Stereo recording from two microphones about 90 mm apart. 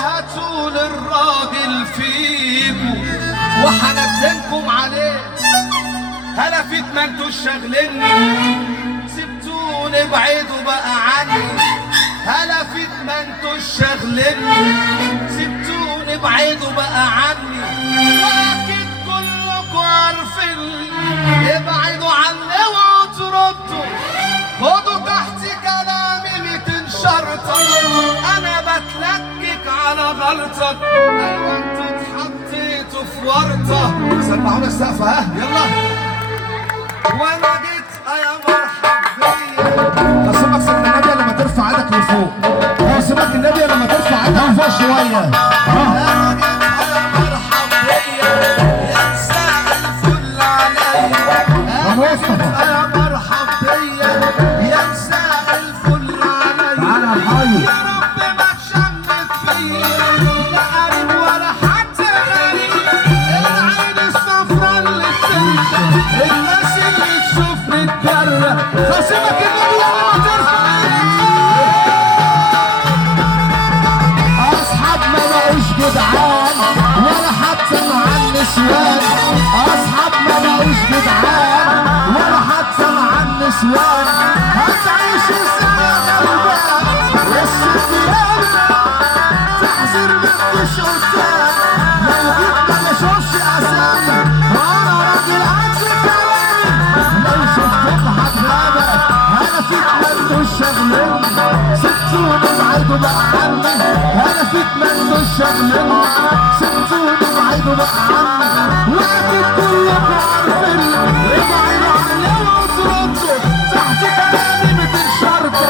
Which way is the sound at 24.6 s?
50° right (ahead or behind).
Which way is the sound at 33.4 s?
45° right (ahead or behind).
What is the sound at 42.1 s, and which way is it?
Tabla, 40° right (ahead or behind).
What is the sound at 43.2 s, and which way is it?
Music, 20° right (ahead or behind).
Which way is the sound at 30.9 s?
15° right (ahead or behind).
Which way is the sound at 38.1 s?
50° right (ahead or behind).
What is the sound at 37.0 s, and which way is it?
Tabla, 40° right (ahead or behind).